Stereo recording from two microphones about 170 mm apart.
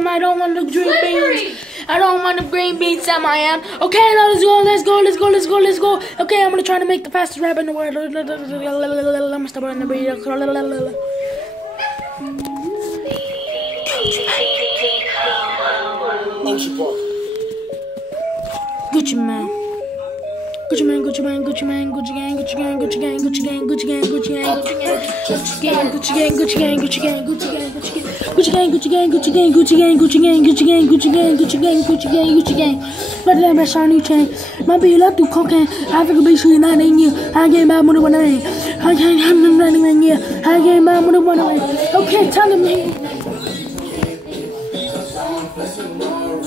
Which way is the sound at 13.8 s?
10° left (ahead or behind).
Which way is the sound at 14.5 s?
30° right (ahead or behind).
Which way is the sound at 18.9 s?
Centre (ahead or behind).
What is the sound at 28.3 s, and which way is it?
A woman's voice, centre (ahead or behind).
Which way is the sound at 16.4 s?
30° right (ahead or behind).